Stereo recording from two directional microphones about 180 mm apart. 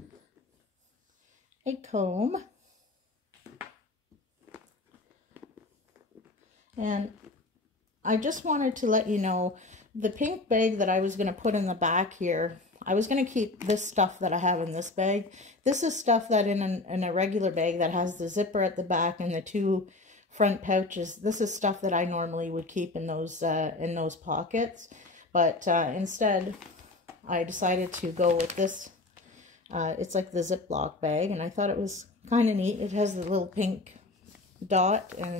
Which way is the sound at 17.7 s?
45° right (ahead or behind).